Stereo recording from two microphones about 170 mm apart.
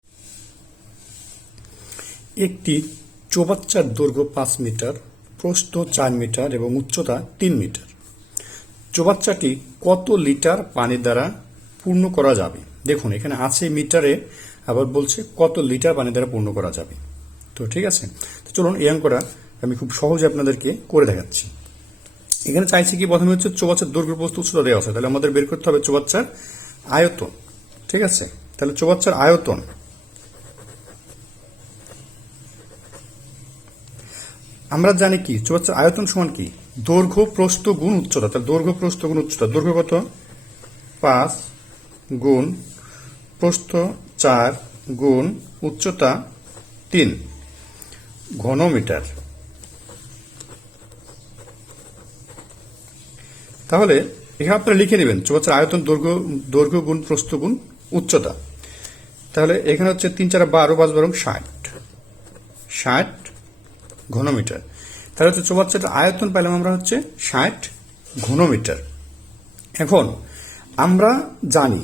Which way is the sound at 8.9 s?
10° right (ahead or behind).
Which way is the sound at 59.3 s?
5° right (ahead or behind).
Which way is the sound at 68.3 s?
5° left (ahead or behind).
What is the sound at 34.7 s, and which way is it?
A man's voice, 10° right (ahead or behind).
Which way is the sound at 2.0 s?
10° right (ahead or behind).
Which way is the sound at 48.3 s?
Centre (ahead or behind).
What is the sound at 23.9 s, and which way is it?
A man's voice, 5° right (ahead or behind).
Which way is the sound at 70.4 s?
15° right (ahead or behind).